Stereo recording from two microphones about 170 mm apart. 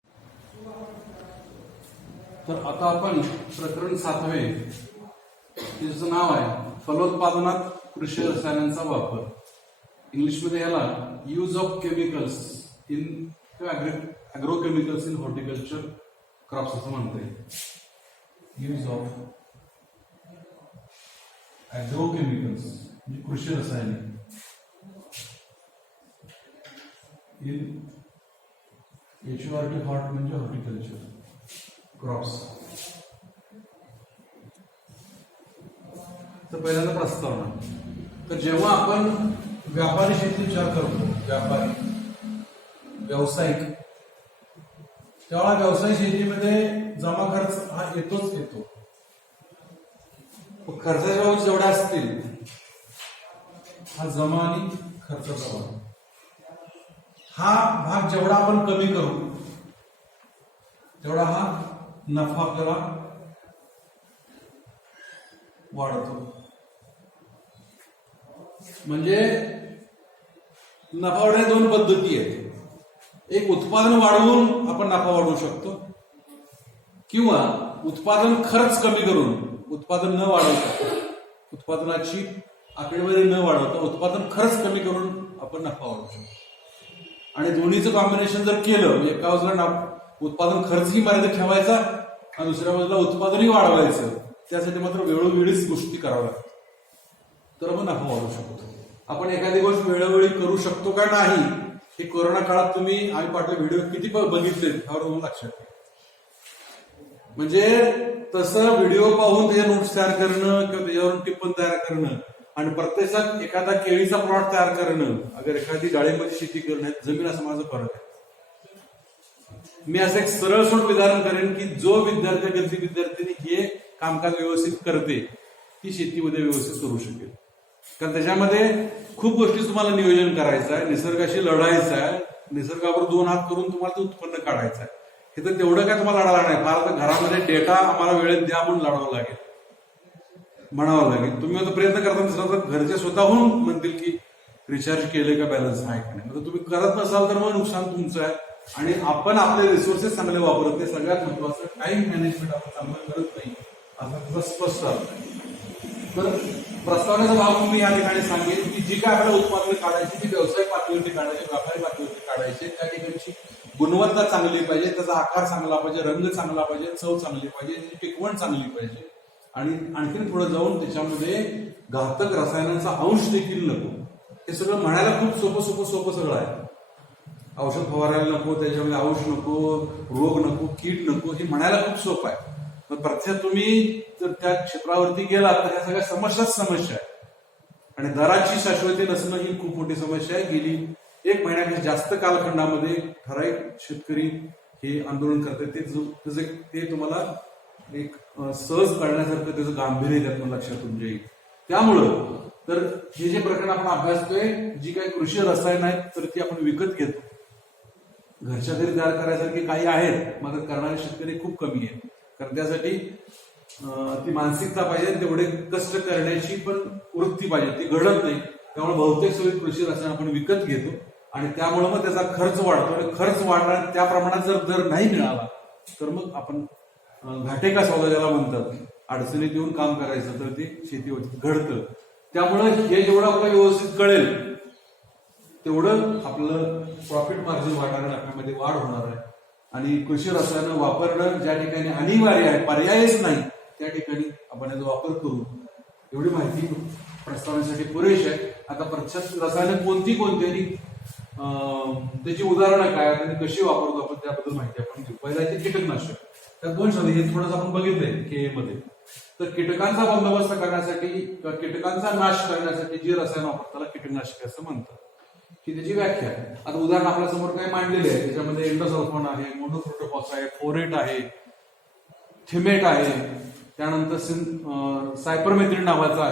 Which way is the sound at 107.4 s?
20° left (ahead or behind).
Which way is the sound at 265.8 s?
Centre (ahead or behind).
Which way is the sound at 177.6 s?
20° left (ahead or behind).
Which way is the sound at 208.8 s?
20° left (ahead or behind).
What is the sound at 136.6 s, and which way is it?
A man's voice, 20° left (ahead or behind).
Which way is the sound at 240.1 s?
20° left (ahead or behind).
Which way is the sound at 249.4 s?
Centre (ahead or behind).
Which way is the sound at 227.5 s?
15° left (ahead or behind).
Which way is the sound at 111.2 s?
20° left (ahead or behind).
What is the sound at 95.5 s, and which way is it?
A man's voice, centre (ahead or behind).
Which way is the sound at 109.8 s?
15° left (ahead or behind).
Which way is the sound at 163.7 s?
20° left (ahead or behind).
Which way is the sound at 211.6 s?
15° left (ahead or behind).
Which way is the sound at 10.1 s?
Centre (ahead or behind).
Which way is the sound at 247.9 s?
20° left (ahead or behind).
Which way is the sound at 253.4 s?
Centre (ahead or behind).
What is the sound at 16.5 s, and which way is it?
A man's voice, centre (ahead or behind).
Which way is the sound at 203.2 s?
20° left (ahead or behind).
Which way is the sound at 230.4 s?
15° left (ahead or behind).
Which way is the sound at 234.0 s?
10° left (ahead or behind).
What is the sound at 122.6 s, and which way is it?
A man's voice, 20° left (ahead or behind).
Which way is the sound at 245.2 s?
15° left (ahead or behind).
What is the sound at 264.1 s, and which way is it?
A man's voice, 20° right (ahead or behind).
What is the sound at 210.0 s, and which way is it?
A man's voice, centre (ahead or behind).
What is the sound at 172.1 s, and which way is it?
A man's voice, 20° left (ahead or behind).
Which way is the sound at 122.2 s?
20° left (ahead or behind).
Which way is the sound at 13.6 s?
Centre (ahead or behind).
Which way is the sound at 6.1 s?
Centre (ahead or behind).